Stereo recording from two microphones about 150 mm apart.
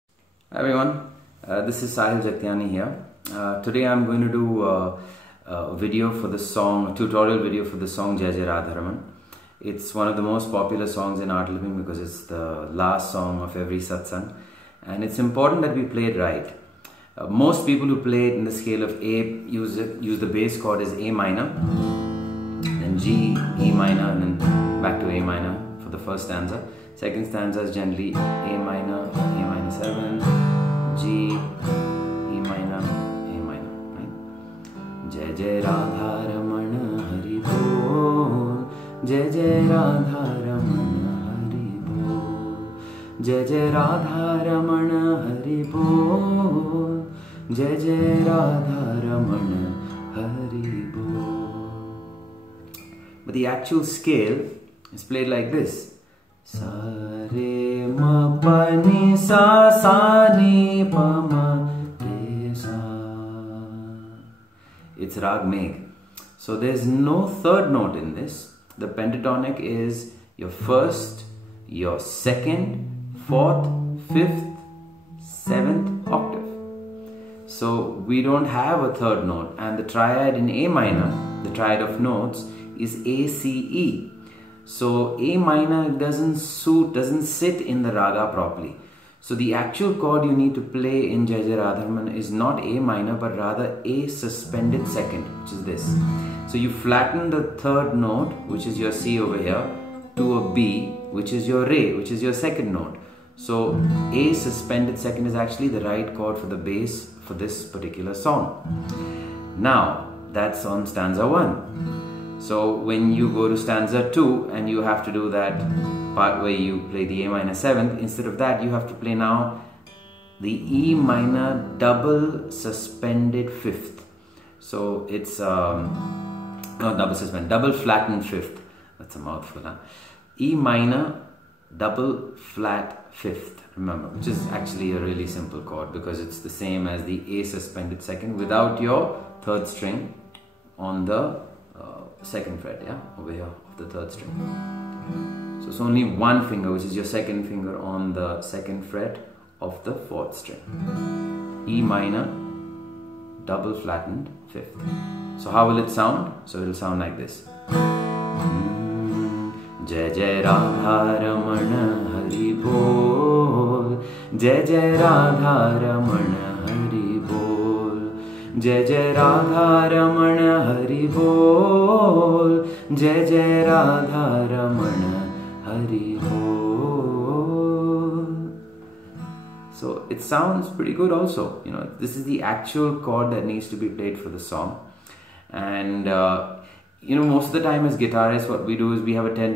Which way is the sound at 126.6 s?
5° left (ahead or behind).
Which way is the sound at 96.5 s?
10° left (ahead or behind).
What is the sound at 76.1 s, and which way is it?
Speech, 10° left (ahead or behind).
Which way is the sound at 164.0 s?
5° left (ahead or behind).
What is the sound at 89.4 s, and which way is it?
Speech, 10° left (ahead or behind).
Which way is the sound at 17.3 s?
5° left (ahead or behind).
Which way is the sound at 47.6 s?
10° left (ahead or behind).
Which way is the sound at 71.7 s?
5° left (ahead or behind).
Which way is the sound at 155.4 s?
10° left (ahead or behind).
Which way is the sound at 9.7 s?
5° left (ahead or behind).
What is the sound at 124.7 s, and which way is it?
Mantra, 5° left (ahead or behind).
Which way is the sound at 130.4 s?
5° left (ahead or behind).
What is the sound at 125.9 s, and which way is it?
Music, 30° left (ahead or behind).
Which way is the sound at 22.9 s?
5° left (ahead or behind).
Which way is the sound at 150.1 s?
10° left (ahead or behind).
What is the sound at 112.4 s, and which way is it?
Speech, 5° left (ahead or behind).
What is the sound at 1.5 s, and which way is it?
Speech, 10° left (ahead or behind).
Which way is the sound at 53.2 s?
5° left (ahead or behind).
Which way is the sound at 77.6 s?
5° left (ahead or behind).